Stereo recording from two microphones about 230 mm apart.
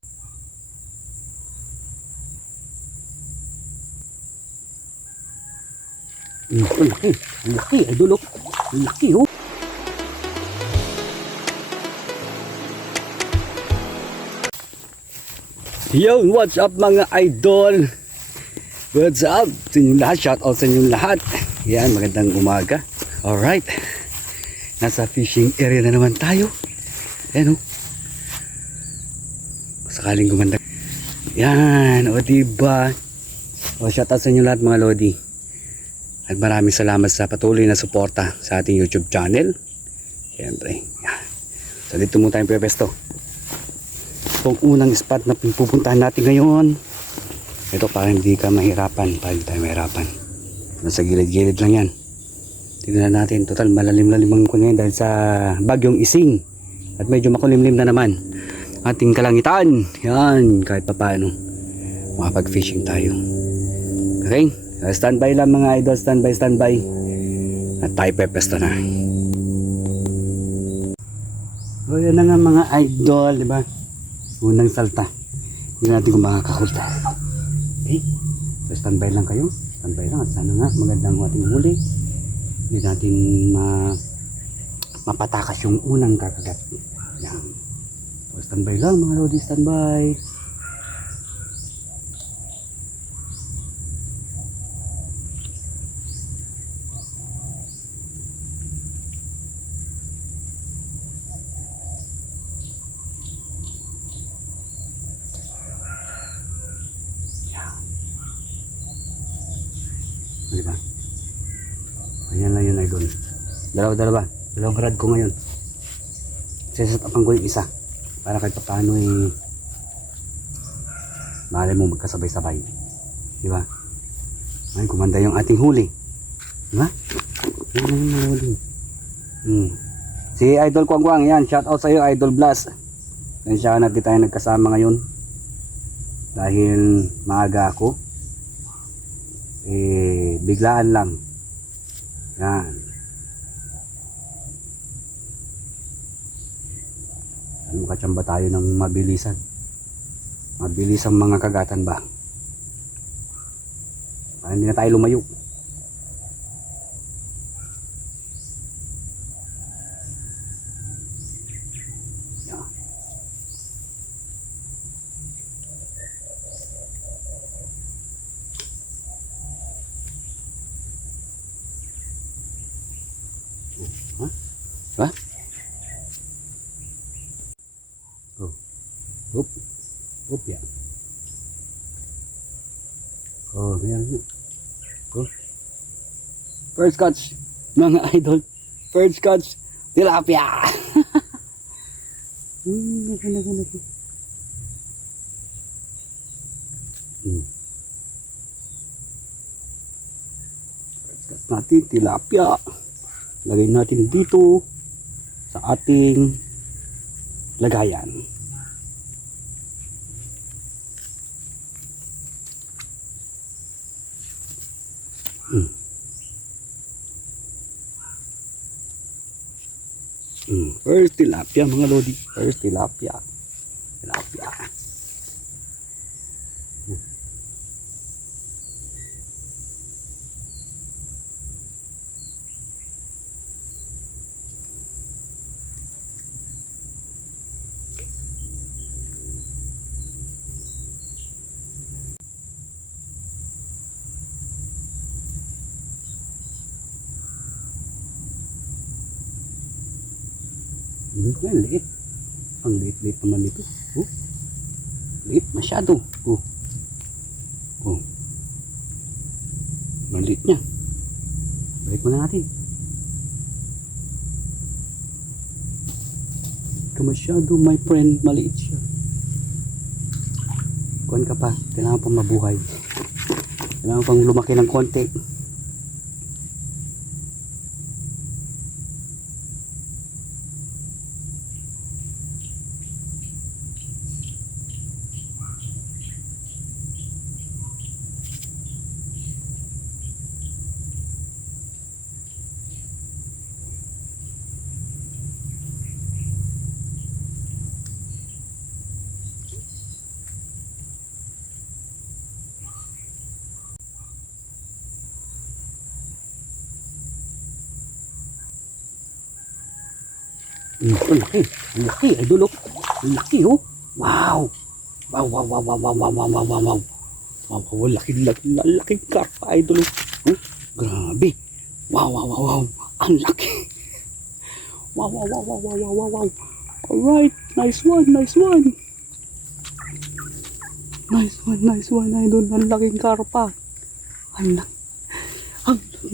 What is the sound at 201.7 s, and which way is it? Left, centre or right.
Speech, centre.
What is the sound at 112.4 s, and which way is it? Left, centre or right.
Speech, centre.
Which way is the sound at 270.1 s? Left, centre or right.
Centre.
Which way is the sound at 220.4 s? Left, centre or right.
Centre.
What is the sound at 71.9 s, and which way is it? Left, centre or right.
Speech, centre.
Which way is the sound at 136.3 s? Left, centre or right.
Centre.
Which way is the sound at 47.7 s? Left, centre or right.
Centre.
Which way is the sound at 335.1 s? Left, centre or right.
Centre.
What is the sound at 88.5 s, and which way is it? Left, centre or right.
Speech, centre.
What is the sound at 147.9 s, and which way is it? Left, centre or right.
Speech, centre.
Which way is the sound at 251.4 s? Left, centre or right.
Centre.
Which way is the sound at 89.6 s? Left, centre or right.
Centre.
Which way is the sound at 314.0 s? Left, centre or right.
Centre.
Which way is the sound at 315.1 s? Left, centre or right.
Right.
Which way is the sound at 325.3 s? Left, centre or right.
Centre.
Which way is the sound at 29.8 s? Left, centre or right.
Centre.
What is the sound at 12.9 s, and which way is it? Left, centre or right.
Music, centre.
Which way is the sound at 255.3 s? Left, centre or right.
Centre.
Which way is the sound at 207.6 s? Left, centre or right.
Centre.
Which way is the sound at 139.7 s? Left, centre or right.
Centre.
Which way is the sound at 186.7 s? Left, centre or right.
Centre.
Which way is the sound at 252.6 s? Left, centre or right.
Centre.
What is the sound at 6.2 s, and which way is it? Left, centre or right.
Speech, centre.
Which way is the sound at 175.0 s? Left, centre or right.
Centre.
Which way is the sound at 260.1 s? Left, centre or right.
Right.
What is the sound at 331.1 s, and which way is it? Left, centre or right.
Speech, centre.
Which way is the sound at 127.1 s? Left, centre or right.
Centre.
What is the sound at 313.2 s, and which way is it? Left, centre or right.
Speech, centre.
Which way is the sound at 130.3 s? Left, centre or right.
Centre.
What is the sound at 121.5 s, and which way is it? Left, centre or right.
Speech, centre.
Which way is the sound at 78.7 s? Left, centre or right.
Right.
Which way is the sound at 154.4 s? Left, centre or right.
Centre.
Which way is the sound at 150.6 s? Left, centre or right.
Centre.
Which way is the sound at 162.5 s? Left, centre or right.
Centre.